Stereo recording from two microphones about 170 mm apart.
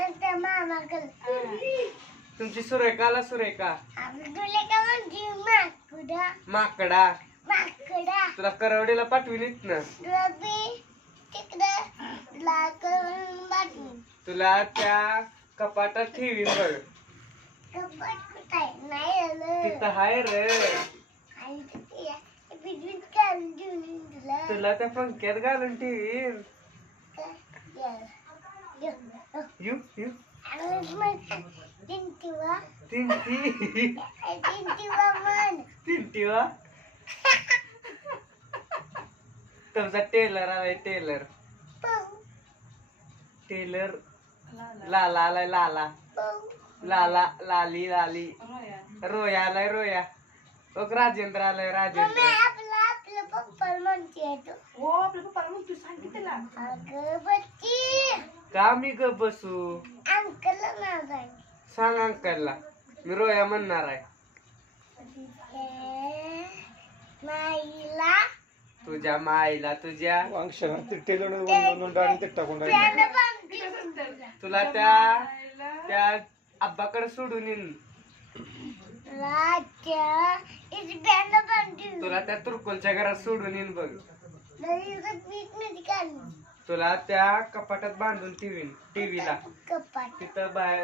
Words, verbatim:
तुमची सुरेखाला सुरेखा माकडा तुला करवडीला पाठविलीत ना तुला त्या कपाटात ठेवीन बघ तिथं हाय रे तुला त्या पंख्यात घालून ठेवीन यू यू तिंटिवा तिंटी तिंटिवा मन तिंटिवा तुमचा टेलर आलाय टेलर टेलर लाला आलाय लाला लाला लाली लाली रोया आलाय रोया बघ राजेंद्र आलाय राजेंद्र का मी ग बसू सांग अंकलला मी रोया म्हणणार आहे तुझ्या माईला तुझ्या तुला त्या त्या आब्बाकडे सोडून येईन तुला त्या तुरकोलच्या घरात सोडून येईन बघ तुला त्या कपाटात बांधून ठेवीन टीव्हीला तिथं बाहेर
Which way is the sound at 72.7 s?
5° right (ahead or behind).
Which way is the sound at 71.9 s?
30° right (ahead or behind).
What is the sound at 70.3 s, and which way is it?
Speech, 30° right (ahead or behind).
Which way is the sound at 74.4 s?
15° right (ahead or behind).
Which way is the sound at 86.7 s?
15° right (ahead or behind).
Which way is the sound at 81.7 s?
15° right (ahead or behind).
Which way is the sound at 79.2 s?
5° right (ahead or behind).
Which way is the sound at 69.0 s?
20° right (ahead or behind).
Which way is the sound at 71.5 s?
10° right (ahead or behind).